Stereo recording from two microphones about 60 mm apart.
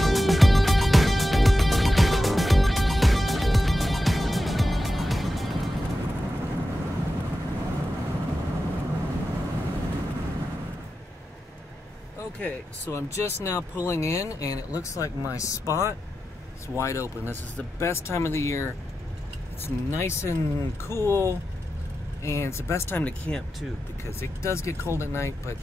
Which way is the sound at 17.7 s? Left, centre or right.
Left.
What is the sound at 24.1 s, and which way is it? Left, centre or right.
Speech, left.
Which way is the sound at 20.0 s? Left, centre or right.
Left.